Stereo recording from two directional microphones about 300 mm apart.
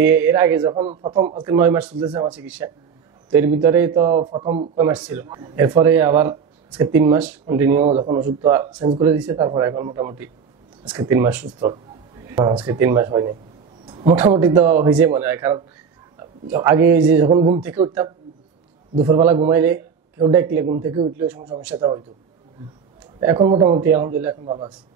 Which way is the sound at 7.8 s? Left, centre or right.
Centre.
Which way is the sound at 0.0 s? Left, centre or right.
Centre.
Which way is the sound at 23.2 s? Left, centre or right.
Centre.